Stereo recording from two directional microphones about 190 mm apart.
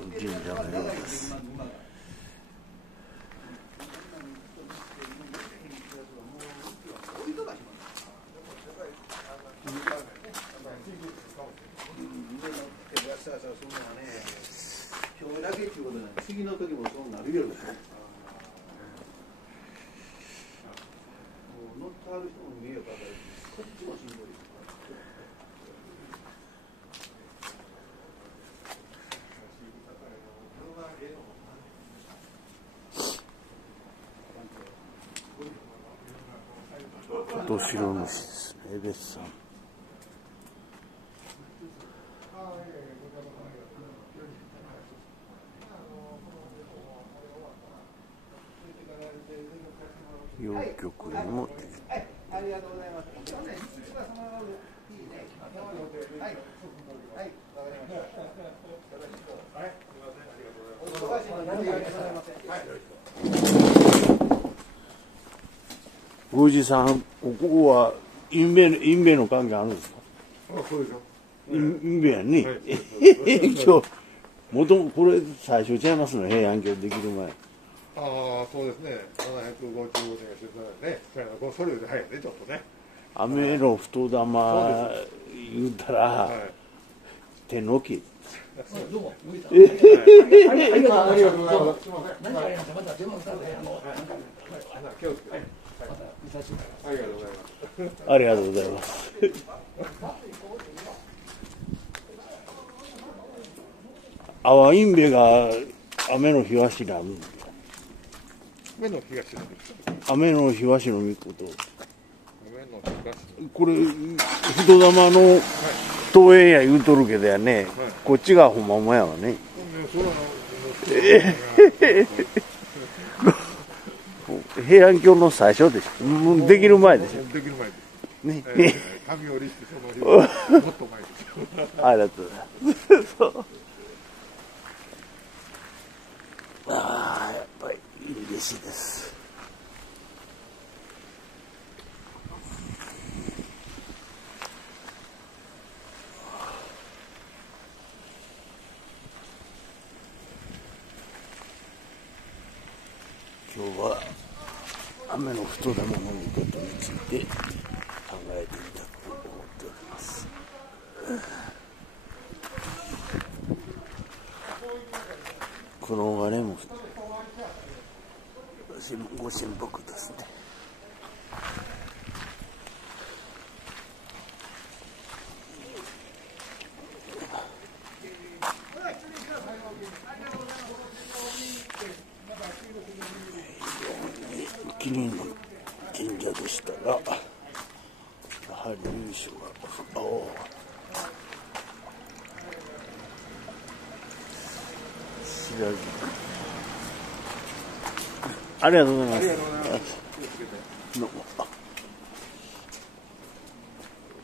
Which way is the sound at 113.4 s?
40° left (ahead or behind).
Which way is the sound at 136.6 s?
25° left (ahead or behind).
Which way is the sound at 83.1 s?
30° left (ahead or behind).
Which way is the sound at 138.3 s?
20° left (ahead or behind).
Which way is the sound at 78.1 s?
55° left (ahead or behind).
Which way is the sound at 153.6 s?
25° left (ahead or behind).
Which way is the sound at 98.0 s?
35° left (ahead or behind).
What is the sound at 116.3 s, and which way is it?
Speech, centre (ahead or behind).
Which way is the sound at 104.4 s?
35° left (ahead or behind).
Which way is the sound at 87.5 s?
35° left (ahead or behind).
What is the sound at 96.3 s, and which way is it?
Speech, 35° left (ahead or behind).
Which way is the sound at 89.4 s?
30° left (ahead or behind).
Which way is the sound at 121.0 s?
5° left (ahead or behind).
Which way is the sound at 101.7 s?
25° right (ahead or behind).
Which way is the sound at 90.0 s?
30° left (ahead or behind).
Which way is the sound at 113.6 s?
40° left (ahead or behind).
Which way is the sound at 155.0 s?
20° left (ahead or behind).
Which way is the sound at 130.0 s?
Centre (ahead or behind).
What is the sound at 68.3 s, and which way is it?
Speech, 30° left (ahead or behind).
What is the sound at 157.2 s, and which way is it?
Run, 15° left (ahead or behind).